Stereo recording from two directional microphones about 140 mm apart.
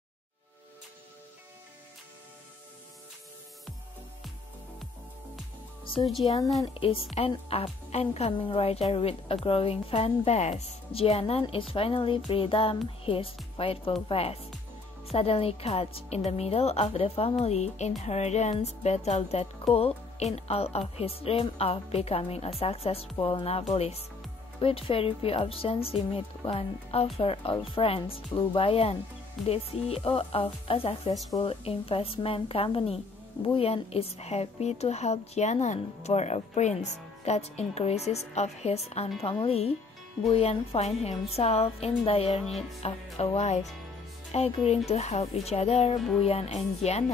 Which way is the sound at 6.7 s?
40° left (ahead or behind).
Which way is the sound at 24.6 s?
40° left (ahead or behind).